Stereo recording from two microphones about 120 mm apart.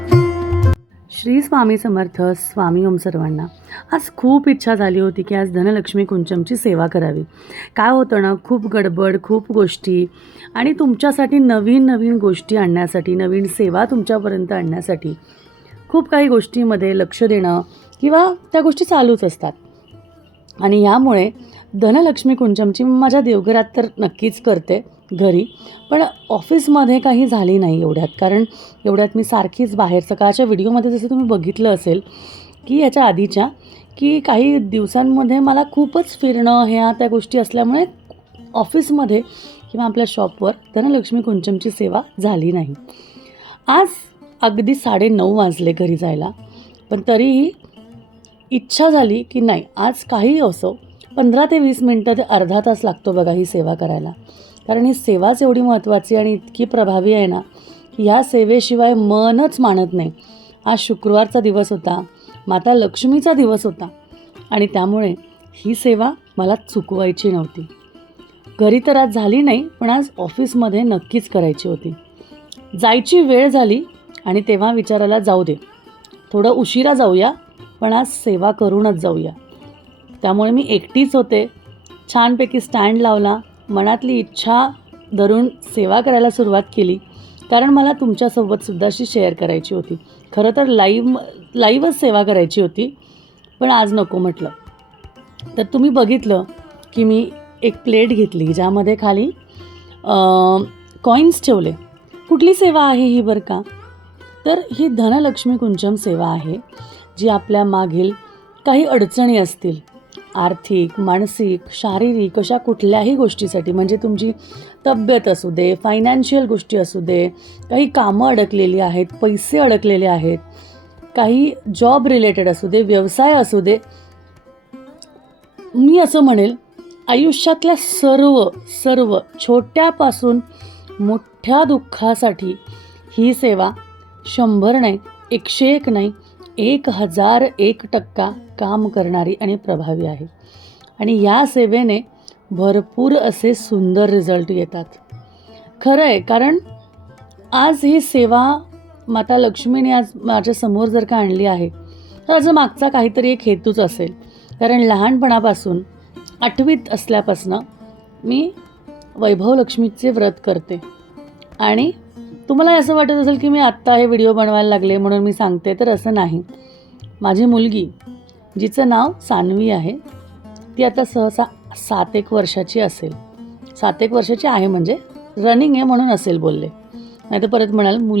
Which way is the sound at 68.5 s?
45° right (ahead or behind).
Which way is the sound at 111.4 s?
45° right (ahead or behind).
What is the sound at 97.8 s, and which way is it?
A woman's voice, 70° right (ahead or behind).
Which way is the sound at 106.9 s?
45° right (ahead or behind).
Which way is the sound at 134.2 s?
40° right (ahead or behind).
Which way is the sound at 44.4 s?
50° right (ahead or behind).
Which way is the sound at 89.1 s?
50° right (ahead or behind).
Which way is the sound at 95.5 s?
45° right (ahead or behind).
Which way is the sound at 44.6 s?
45° right (ahead or behind).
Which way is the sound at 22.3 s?
50° right (ahead or behind).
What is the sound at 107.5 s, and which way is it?
A woman's voice, 50° right (ahead or behind).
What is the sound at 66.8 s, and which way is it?
Speech, 50° right (ahead or behind).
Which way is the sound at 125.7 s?
50° right (ahead or behind).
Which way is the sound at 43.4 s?
45° right (ahead or behind).